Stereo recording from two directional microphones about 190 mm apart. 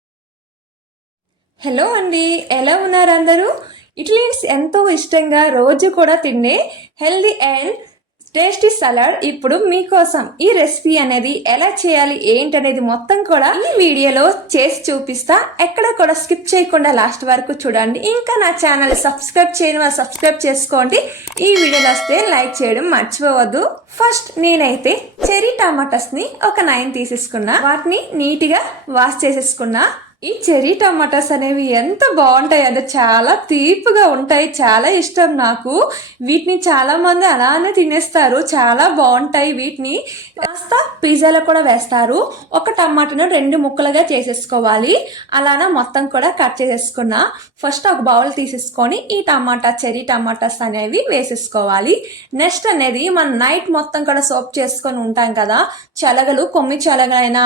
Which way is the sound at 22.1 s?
15° right (ahead or behind).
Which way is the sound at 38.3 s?
15° right (ahead or behind).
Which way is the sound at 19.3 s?
15° right (ahead or behind).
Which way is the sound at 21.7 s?
Centre (ahead or behind).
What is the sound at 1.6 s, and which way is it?
A woman's voice, 25° right (ahead or behind).